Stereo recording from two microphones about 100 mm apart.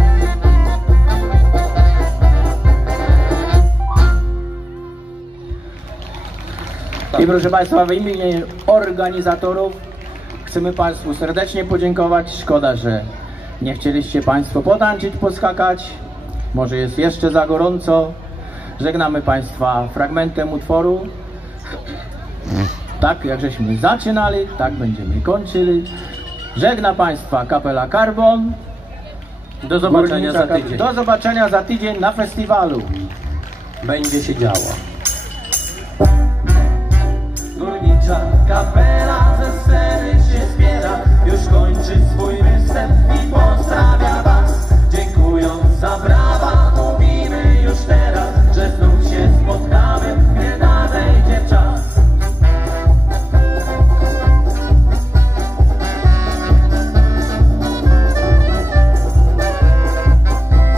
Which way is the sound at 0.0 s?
15° right (ahead or behind).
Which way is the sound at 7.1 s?
15° right (ahead or behind).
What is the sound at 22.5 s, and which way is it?
A man's voice, 10° right (ahead or behind).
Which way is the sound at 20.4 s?
15° right (ahead or behind).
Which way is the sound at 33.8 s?
30° right (ahead or behind).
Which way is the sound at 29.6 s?
15° right (ahead or behind).